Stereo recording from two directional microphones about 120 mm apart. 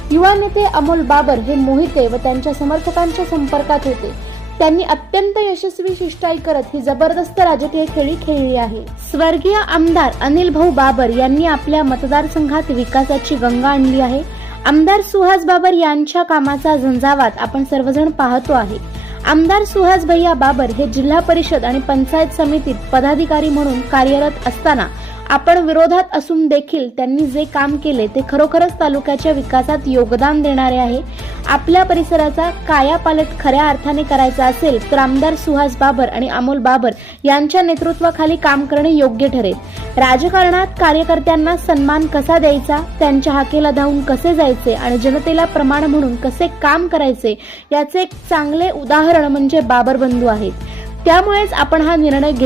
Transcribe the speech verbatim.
युवा नेते अमोल बाबर हे मोहिते व त्यांच्या समर्थकांच्या संपर्कात होते। त्यांनी अत्यंत यशस्वी शिष्टाई करत ही जबरदस्त राजकीय खेळी खेळली आहे। स्वर्गीय आमदार अनिल भाऊ बाबर यांनी आपल्या मतदारसंघात विकासाची गंगा आणली आहे। आमदार सुहास बाबर यांच्या कामाचा झंझावात आपण सर्वजण पाहतो आहे। आमदार सुहास भैया बाबर हे जिल्हा परिषद आणि पंचायत समितीत पदाधिकारी म्हणून कार्यरत असताना आपण विरोधात असून देखील त्यांनी जे काम केले ते खरोखरच तालुक्याच्या विकासात योगदान देणारे आहे। आपल्या परिसराचा कायापालट खऱ्या अर्थाने करायचा असेल तर आमदार सुहास बाबर आणि अमोल बाबर यांच्या नेतृत्वाखाली काम करणे योग्य ठरेल। राजकारणात कार्यकर्त्यांना सन्मान कसा द्यायचा, त्यांच्या हाकेला धावून कसे जायचे आणि जनतेला प्रमाण म्हणून कसे काम करायचे याचे एक चांगले उदाहरण म्हणजे बाबर बंधू आहेत। त्यामुळेच आपण हा निर्णय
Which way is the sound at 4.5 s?
30° right (ahead or behind).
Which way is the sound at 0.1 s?
30° right (ahead or behind).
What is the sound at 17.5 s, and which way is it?
A woman's voice, 15° right (ahead or behind).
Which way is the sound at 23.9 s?
10° right (ahead or behind).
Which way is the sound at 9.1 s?
15° right (ahead or behind).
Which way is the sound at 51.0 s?
15° right (ahead or behind).